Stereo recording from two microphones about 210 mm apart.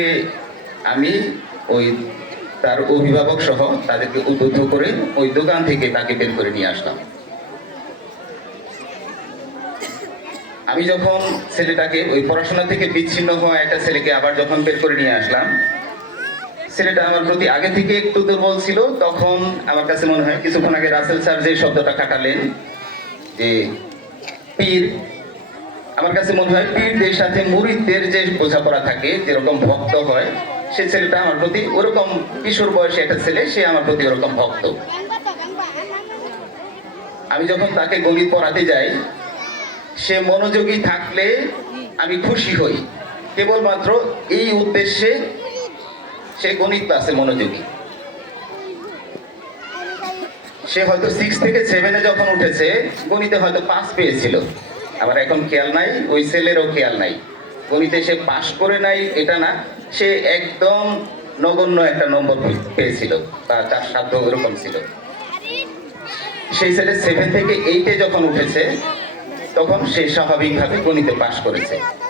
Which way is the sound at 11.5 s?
50° right (ahead or behind).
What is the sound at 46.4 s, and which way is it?
Speech, 50° right (ahead or behind).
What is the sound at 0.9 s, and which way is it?
A man's voice, 55° right (ahead or behind).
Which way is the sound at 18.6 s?
50° right (ahead or behind).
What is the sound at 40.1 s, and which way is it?
A man's voice, 50° right (ahead or behind).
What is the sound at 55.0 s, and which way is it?
A man's voice, 55° right (ahead or behind).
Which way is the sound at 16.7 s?
50° right (ahead or behind).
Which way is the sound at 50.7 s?
50° right (ahead or behind).